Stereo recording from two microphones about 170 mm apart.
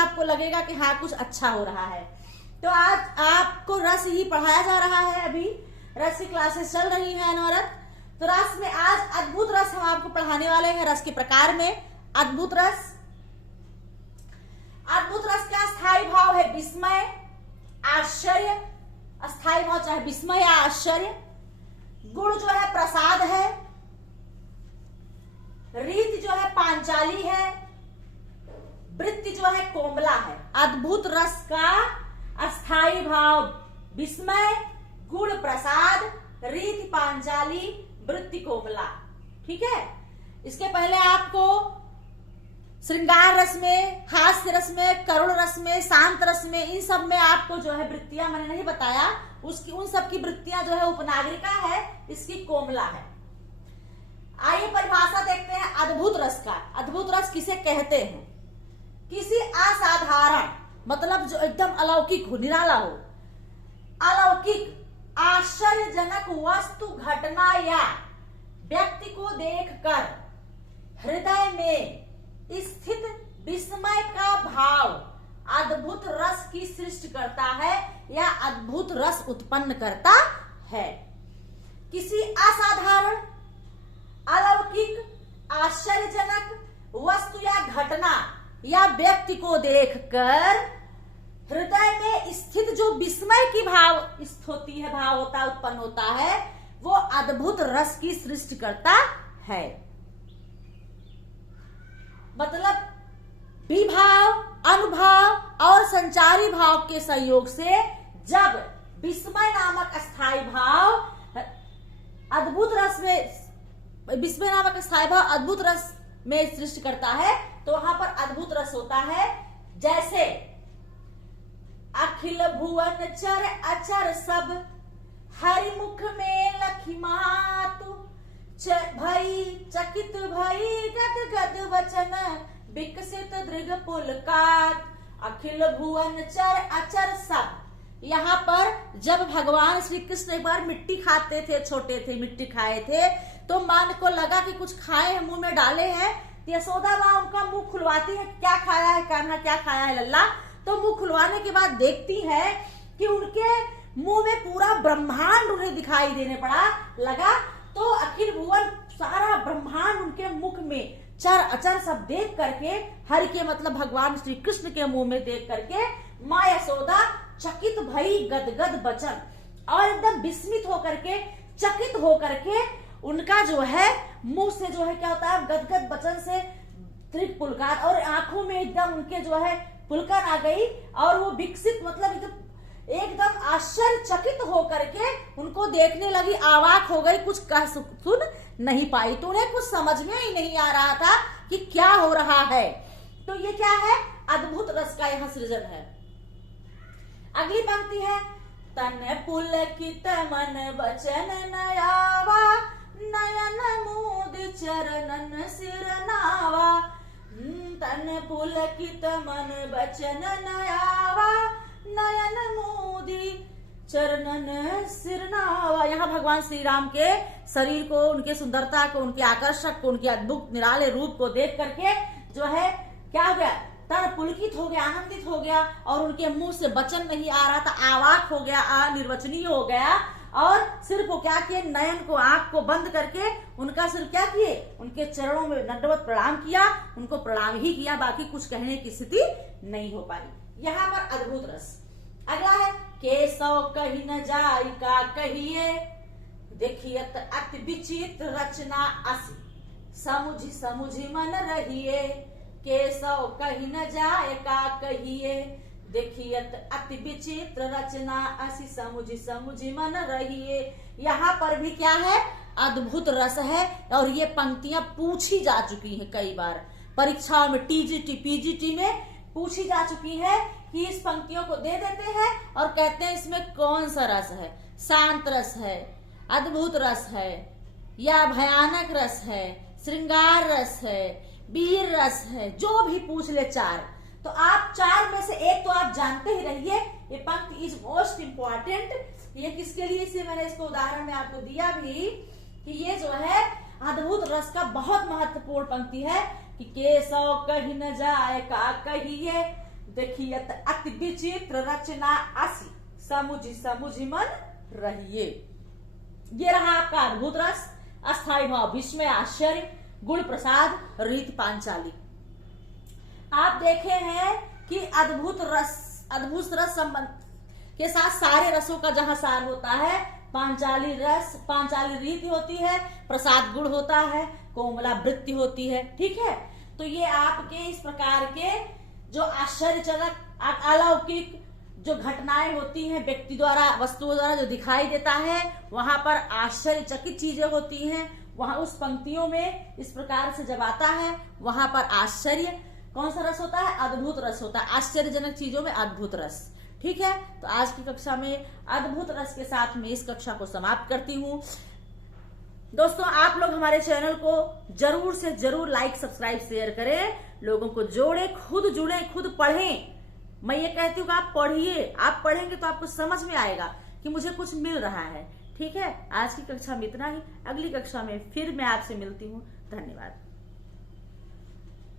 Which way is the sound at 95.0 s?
15° left (ahead or behind).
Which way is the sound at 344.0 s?
20° left (ahead or behind).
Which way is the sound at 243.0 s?
25° left (ahead or behind).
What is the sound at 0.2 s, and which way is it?
A woman's voice, 25° left (ahead or behind).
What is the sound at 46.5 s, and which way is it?
A woman's voice, 20° left (ahead or behind).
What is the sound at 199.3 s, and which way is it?
A woman's voice, 20° left (ahead or behind).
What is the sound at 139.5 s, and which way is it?
A woman's voice, 25° left (ahead or behind).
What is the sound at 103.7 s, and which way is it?
Speech, 25° left (ahead or behind).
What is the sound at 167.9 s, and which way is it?
A woman's voice, 20° left (ahead or behind).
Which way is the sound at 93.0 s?
15° left (ahead or behind).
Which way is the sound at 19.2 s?
20° left (ahead or behind).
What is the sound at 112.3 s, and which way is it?
A woman's voice, 10° left (ahead or behind).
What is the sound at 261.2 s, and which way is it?
A woman's voice, 20° left (ahead or behind).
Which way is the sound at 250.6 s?
15° left (ahead or behind).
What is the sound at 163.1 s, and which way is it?
A woman's voice, 20° left (ahead or behind).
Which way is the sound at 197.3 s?
25° left (ahead or behind).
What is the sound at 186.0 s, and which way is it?
A woman's voice, 25° left (ahead or behind).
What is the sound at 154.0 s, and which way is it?
Speech, 15° left (ahead or behind).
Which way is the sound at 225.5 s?
25° left (ahead or behind).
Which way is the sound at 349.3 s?
20° left (ahead or behind).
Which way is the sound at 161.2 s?
20° left (ahead or behind).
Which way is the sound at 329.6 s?
25° left (ahead or behind).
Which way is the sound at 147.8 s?
15° left (ahead or behind).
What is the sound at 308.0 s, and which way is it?
A woman's voice, 30° left (ahead or behind).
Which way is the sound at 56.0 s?
25° left (ahead or behind).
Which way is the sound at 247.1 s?
20° left (ahead or behind).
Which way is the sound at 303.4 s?
10° left (ahead or behind).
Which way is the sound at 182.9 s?
20° left (ahead or behind).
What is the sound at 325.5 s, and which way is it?
A woman's voice, 35° left (ahead or behind).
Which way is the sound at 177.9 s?
20° left (ahead or behind).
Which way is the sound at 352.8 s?
10° left (ahead or behind).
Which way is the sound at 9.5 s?
25° left (ahead or behind).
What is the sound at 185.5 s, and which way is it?
A woman's voice, 25° left (ahead or behind).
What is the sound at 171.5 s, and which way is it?
A woman's voice, 10° left (ahead or behind).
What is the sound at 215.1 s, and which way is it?
A woman's voice, 10° left (ahead or behind).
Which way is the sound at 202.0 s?
15° left (ahead or behind).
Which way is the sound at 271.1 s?
20° left (ahead or behind).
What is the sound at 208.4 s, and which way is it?
A woman's voice, 20° left (ahead or behind).